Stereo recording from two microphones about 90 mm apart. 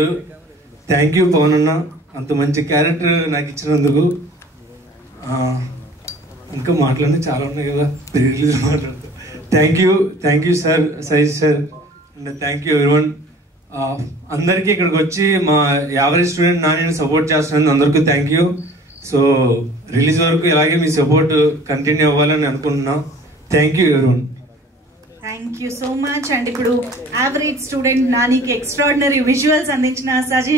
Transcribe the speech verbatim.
Thank you Pawan అన్న, అంత మంచి క్యారెక్టర్ నాకు ఇచ్చినందుకు. ఇంకా మాట్లాడిన చాలా ఉన్నాయి కదా, రిలీజ్ మాట్లాడుతూ. Thank you thank you sir, size sir, and thank you everyone. అందరికీ ఇక్కడికి వచ్చి మా యావరేజ్ స్టూడెంట్ నా నేను సపోర్ట్ చేస్తున్నందుకు అందరికీ థ్యాంక్ యూ. సో రిలీజ్ వరకు ఇలాగే మీ సపోర్ట్ కంటిన్యూ అవ్వాలని అనుకుంటున్నాం. Thank you everyone. Thank you so much. And ఇప్పుడు యావరేజ్ స్టూడెంట్ నానికి ఎక్స్ట్రాడినరీ విజువల్స్ అందించిన సజీ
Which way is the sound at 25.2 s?
35° right (ahead or behind).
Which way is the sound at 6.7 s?
35° right (ahead or behind).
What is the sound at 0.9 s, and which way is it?
Speech, 35° right (ahead or behind).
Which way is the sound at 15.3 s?
35° right (ahead or behind).